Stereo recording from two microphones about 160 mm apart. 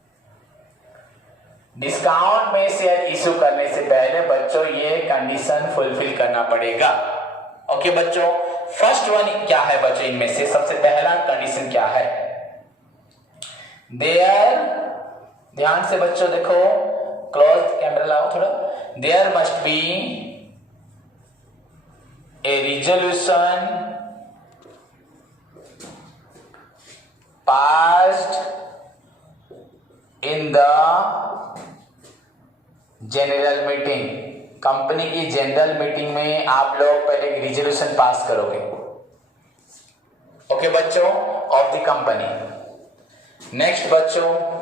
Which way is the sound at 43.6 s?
40° left (ahead or behind).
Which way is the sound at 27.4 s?
20° left (ahead or behind).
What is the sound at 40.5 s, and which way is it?
Speech, 50° left (ahead or behind).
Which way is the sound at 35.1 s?
15° left (ahead or behind).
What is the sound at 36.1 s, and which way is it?
Speech, 20° left (ahead or behind).